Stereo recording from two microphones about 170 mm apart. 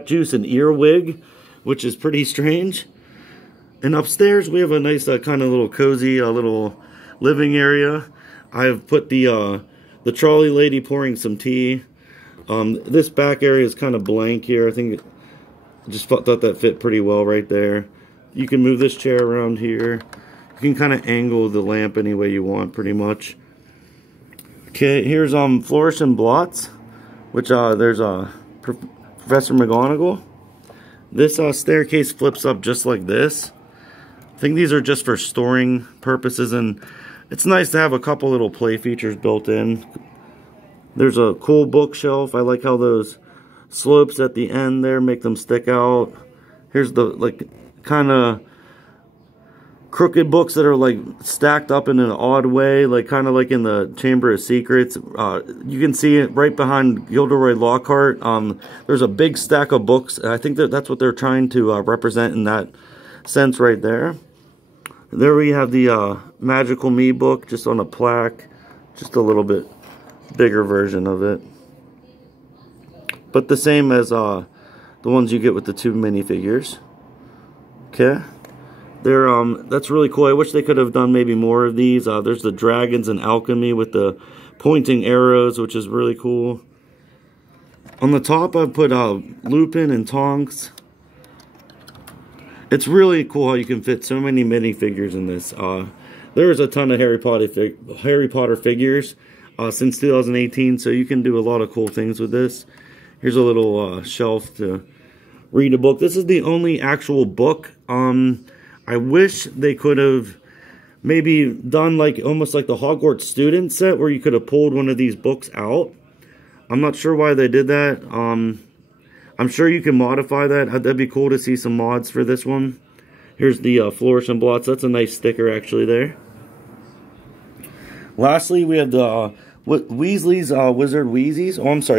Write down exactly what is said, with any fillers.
Juice and earwig, which is pretty strange. And upstairs we have a nice uh, kind of little cozy uh, little living area. I've put the uh, the trolley lady pouring some tea. Um, this back area is kind of blank here. I think I just thought that fit pretty well right there. You can move this chair around here. You can kind of angle the lamp any way you want, pretty much. Okay, here's um Flourish and Blots, which uh there's a uh, Professor McGonagall. This uh, staircase flips up just like this. I think these are just for storing purposes, and it's nice to have a couple little play features built in. There's a cool bookshelf. I like how those slopes at the end there make them stick out. Here's the like kind of crooked books that are like stacked up in an odd way, like kind of like in the Chamber of Secrets. Uh, you can see it right behind Gilderoy Lockhart. Um, there's a big stack of books. I think that that's what they're trying to uh, represent in that sense right there. There we have the uh, Magical Me book, just on a plaque, just a little bit bigger version of it, but the same as uh, the ones you get with the two minifigures. Okay. They're, um, that's really cool. I wish they could have done maybe more of these. Uh, there's the dragons and alchemy with the pointing arrows, which is really cool. On the top, I've put uh, Lupin and Tonks. It's really cool how you can fit so many minifigures in this. Uh, there's a ton of Harry Potter, fig Harry Potter figures uh, since two thousand eighteen, so you can do a lot of cool things with this. Here's a little uh, shelf to read a book. This is the only actual book. Um... I wish they could have maybe done like almost like the Hogwarts student set, where you could have pulled one of these books out. I'm not sure why they did that. Um, I'm sure you can modify that. That'd be cool to see some mods for this one. Here's the uh, Flourish and Blots. That's a nice sticker actually there. Lastly, we have the uh, Weasley's uh, Wizard Wheezies. Oh, I'm sorry.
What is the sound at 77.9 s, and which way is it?
Speech, centre (ahead or behind).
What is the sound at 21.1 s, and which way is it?
Speech, 20° left (ahead or behind).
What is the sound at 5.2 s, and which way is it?
Speech, 15° left (ahead or behind).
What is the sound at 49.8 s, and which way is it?
Speech, 5° left (ahead or behind).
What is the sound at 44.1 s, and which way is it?
Speech, 5° left (ahead or behind).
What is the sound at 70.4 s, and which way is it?
Speech, 5° left (ahead or behind).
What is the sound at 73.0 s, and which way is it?
Speech, centre (ahead or behind).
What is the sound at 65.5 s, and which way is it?
Speech, centre (ahead or behind).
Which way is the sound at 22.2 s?
25° left (ahead or behind).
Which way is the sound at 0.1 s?
10° right (ahead or behind).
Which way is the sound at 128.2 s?
15° right (ahead or behind).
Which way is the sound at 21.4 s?
35° left (ahead or behind).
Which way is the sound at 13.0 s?
15° left (ahead or behind).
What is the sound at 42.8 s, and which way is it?
Speech, 15° left (ahead or behind).